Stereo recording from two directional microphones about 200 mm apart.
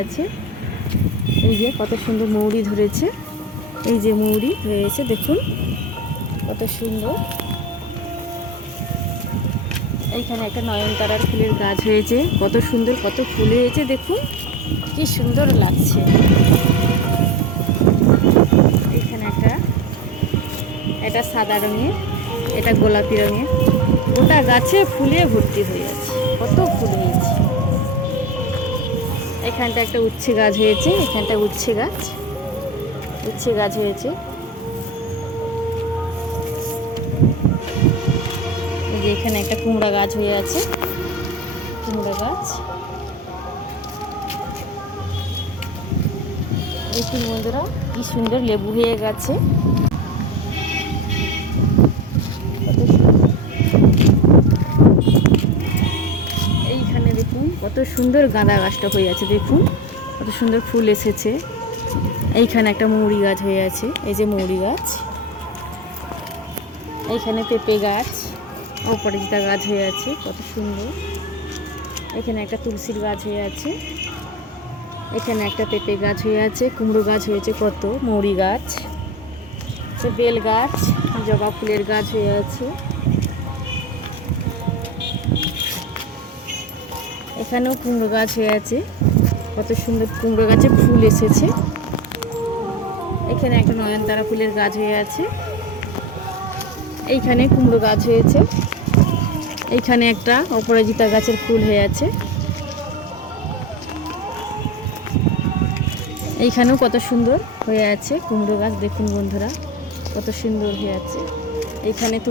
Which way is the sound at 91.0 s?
35° left (ahead or behind).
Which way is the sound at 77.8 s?
20° left (ahead or behind).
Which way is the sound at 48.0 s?
25° left (ahead or behind).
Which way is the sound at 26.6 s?
20° left (ahead or behind).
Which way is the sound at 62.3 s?
60° left (ahead or behind).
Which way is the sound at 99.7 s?
40° left (ahead or behind).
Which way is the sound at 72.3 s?
50° left (ahead or behind).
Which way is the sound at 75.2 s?
45° left (ahead or behind).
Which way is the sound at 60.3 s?
55° left (ahead or behind).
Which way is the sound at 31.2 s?
20° left (ahead or behind).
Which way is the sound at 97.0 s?
45° left (ahead or behind).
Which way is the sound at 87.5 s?
45° left (ahead or behind).